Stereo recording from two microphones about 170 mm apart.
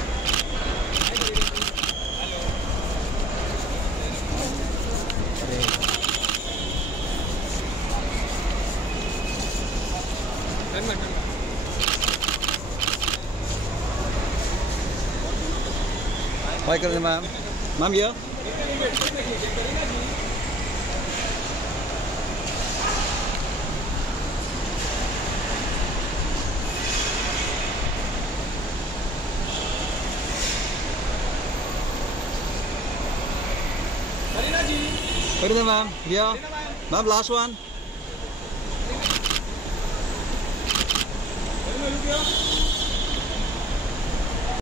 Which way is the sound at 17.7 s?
30° right (ahead or behind).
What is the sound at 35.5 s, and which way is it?
Speech, 35° right (ahead or behind).